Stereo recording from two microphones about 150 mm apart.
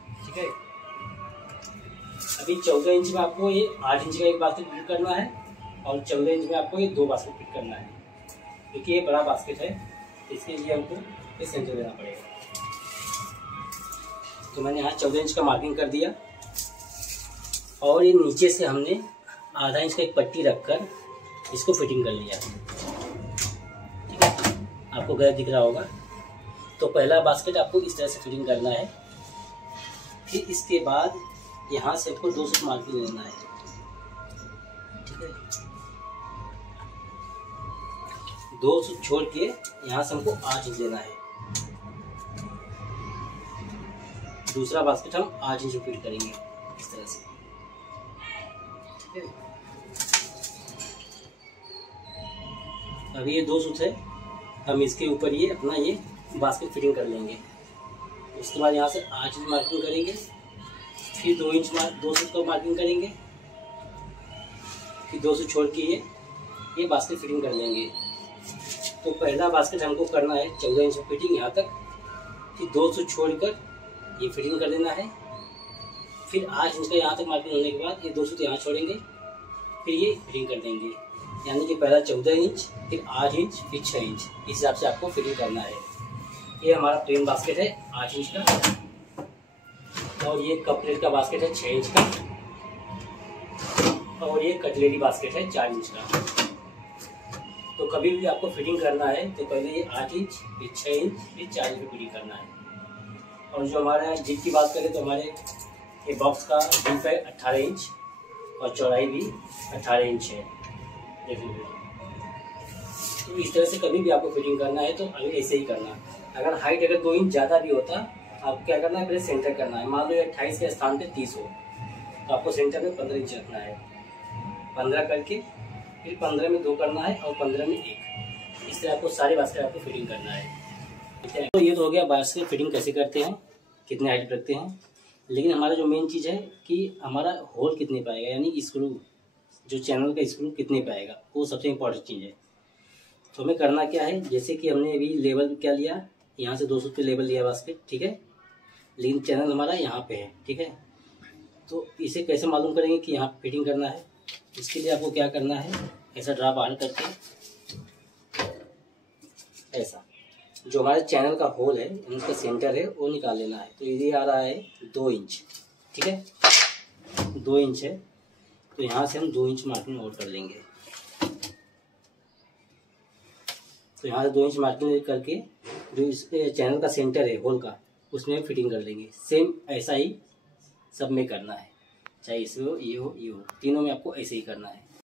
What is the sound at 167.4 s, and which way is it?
A man's voice, 10° right (ahead or behind).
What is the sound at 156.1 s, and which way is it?
Speech, centre (ahead or behind).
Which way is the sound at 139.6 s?
5° right (ahead or behind).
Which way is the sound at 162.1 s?
20° right (ahead or behind).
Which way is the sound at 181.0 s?
15° right (ahead or behind).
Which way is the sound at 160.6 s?
20° right (ahead or behind).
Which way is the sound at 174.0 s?
15° right (ahead or behind).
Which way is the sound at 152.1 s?
10° right (ahead or behind).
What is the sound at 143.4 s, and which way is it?
Speech, 10° right (ahead or behind).